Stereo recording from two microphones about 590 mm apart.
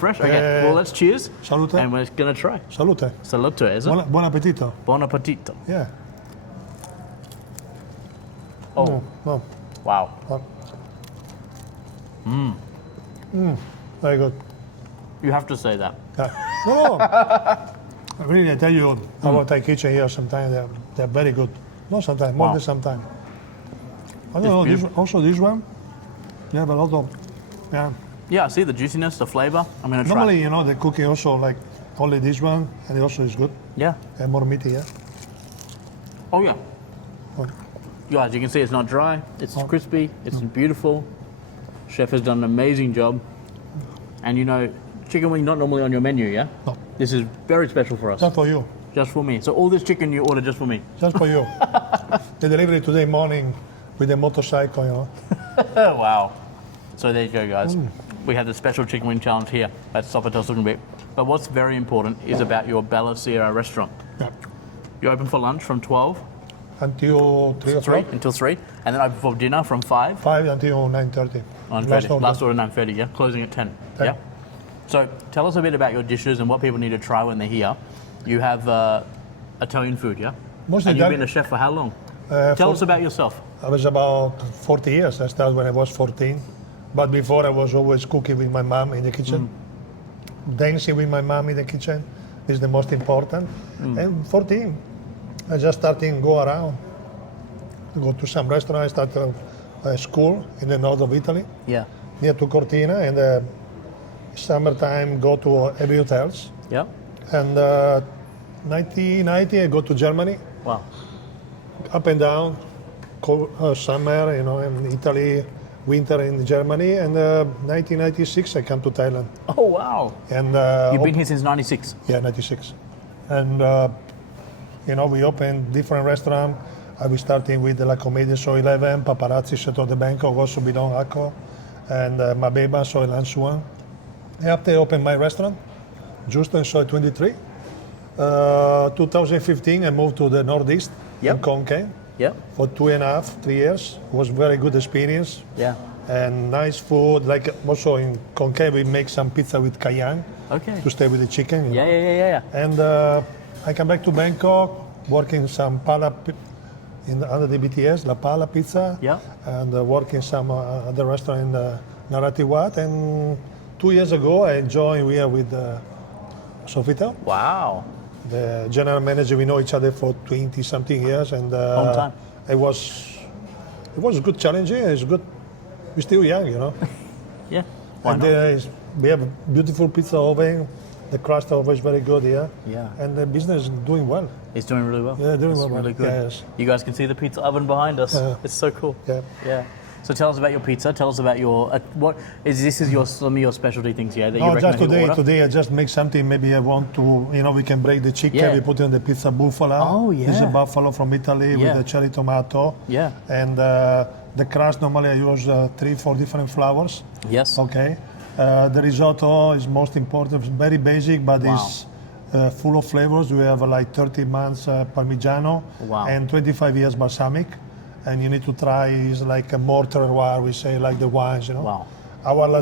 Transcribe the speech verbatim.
Fresh? Okay, eh, well, let's cheers. Salute. And we're going to try. Salute. Salute, is it? Buon, buon appetito. Buon appetito. Yeah. Oh. Mm, oh. Wow. Mmm. Mm, very good. You have to say that. Yeah. No, really, I tell you, mm. our Thai kitchen here, sometimes they're, they're very good. No, sometimes, more wow. than sometimes. I don't it's know, this, also this one, you have a lot of, yeah. Yeah, see the juiciness, the flavor. I'm gonna try. Normally, you know, the cooking also like only this one, and it also is good. Yeah. And more meaty, yeah. Oh yeah. Oh. Yeah, as you can see, it's not dry. It's oh. crispy. It's mm. beautiful. Chef has done an amazing job. And you know, chicken wing not normally on your menu, yeah? No. This is very special for us. Just for you. Just for me. So all this chicken you order just for me. Just for you. They delivered today morning with a motorcycle, you know. Wow. So there you go, guys. Mm. We have the special chicken wing challenge here at Sofitel Sukhumvit. But what's very important is about your Bella Sierra restaurant. Yeah. You're open for lunch from twelve until three o'clock. Until three, and then open for dinner from five. Five until nine thirty. Last, Last order nine thirty. Yeah, closing at ten. ten. Yeah. So tell us a bit about your dishes and what people need to try when they're here. You have uh, Italian food, yeah. Mostly. And you've been a chef for how long? Uh, tell for, us about yourself. I was about forty years. I started when I was fourteen. But before I was always cooking with my mom in the kitchen, mm. dancing with my mom in the kitchen is the most important. Mm. And fourteen, I just started go around, go to some restaurant. I started a school in the north of Italy, yeah, near to Cortina, and uh, summertime go to heavy hotels. Yeah. And uh, nineteen ninety I go to Germany. Wow. Up and down, cold, uh, summer, you know, in Italy. Winter in Germany, and uh, nineteen ninety-six I come to Thailand. Oh wow! And uh, you've been here since ninety-six. Yeah, ninety-six, and uh, you know we opened different restaurants. I was starting with La Commedia So eleven, Paparazzi Chateau de Bangkok, also Bidon Acco, and uh, Mabeba So Lan Suan. After I opened my restaurant, Justo and So twenty-three. Uh, twenty fifteen I moved to the Northeast yep. in Khon Kaen. Yeah. For two and a half, three years. It was very good experience. Yeah. And nice food. Like also in Khon Kaen, we make some pizza with cayenne. Okay. To stay with the chicken. Yeah, yeah, yeah, yeah, yeah. And uh, I come back to Bangkok, working some Pala in under the B T S, La Pala Pizza. Yeah. And uh, working some uh, other restaurant in uh, Narathi Wat. And two years ago, I joined here with uh, Sofitel. Wow. The general manager, we know each other for twenty something years, and uh, long time. It was it was good challenging. It's good. We're still young, you know. Yeah. Why and not? Uh, we have a beautiful pizza oven. The crust oven is very good here. Yeah. And the business is doing well. It's doing really well. Yeah, doing it's well. Really good. Yes. You guys can see the pizza oven behind us. Uh, it's so cool. Yeah. Yeah. So tell us about your pizza. Tell us about your uh, what is this is your some of your specialty things, yeah? That no, you just today. Today I just make something. Maybe I want to, you know, we can break the chicken. Yeah. We put it in the pizza buffalo. Oh yeah. This is a buffalo from Italy yeah. with the cherry tomato. Yeah. And uh, the crust normally I use uh, three, four different flours. Yes. Okay. Uh, the risotto is most important. It's very basic, but wow. it's uh, full of flavors. We have uh, like thirty months uh, Parmigiano wow. and twenty-five years balsamic. And you need to try is like a more terroir, we say, like the wines, you know. Wow. Our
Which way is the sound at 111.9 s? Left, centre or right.
Right.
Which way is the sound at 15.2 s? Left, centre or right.
Left.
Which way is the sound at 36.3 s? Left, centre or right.
Left.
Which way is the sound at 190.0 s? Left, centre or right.
Left.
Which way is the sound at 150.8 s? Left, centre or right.
Right.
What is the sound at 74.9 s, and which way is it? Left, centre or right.
A man's voice, left.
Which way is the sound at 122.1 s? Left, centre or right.
Right.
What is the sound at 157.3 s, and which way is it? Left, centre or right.
A man's voice, right.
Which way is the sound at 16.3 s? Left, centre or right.
Left.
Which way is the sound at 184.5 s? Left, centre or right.
Left.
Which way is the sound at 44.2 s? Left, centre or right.
Left.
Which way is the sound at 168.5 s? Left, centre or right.
Right.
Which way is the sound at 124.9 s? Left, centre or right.
Right.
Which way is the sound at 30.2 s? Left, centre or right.
Right.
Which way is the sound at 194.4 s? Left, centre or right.
Right.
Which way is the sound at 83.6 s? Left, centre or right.
Right.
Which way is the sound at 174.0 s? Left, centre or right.
Right.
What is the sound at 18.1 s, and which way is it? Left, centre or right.
A man's voice, right.